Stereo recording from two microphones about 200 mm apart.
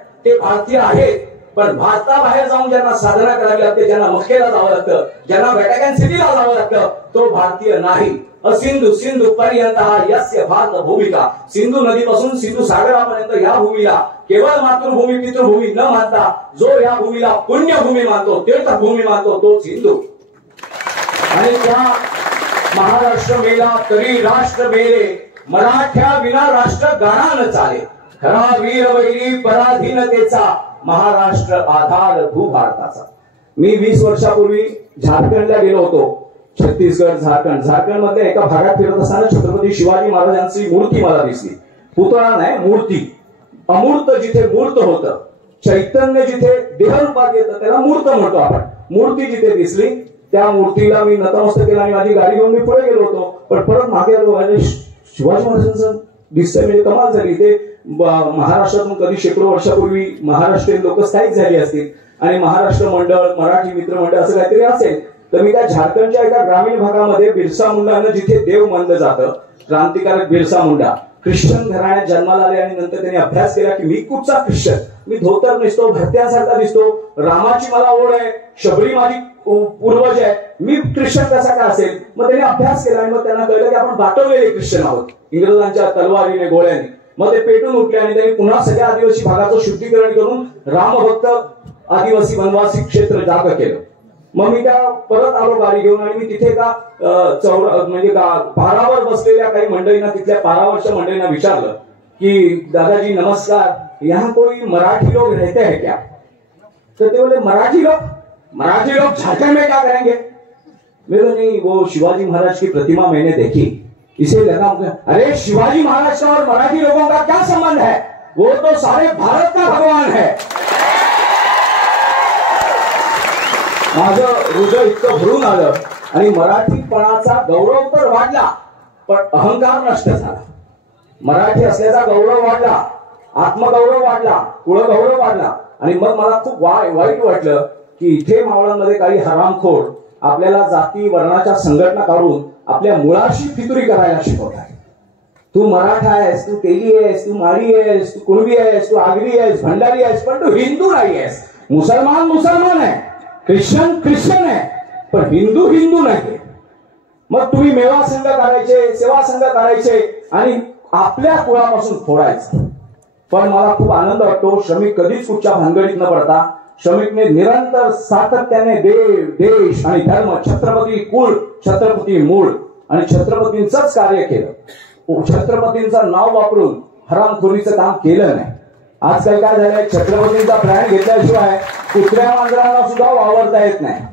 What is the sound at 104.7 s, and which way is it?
Speech, 55° right (ahead or behind).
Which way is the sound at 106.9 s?
50° right (ahead or behind).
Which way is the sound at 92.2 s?
50° right (ahead or behind).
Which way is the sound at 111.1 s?
55° right (ahead or behind).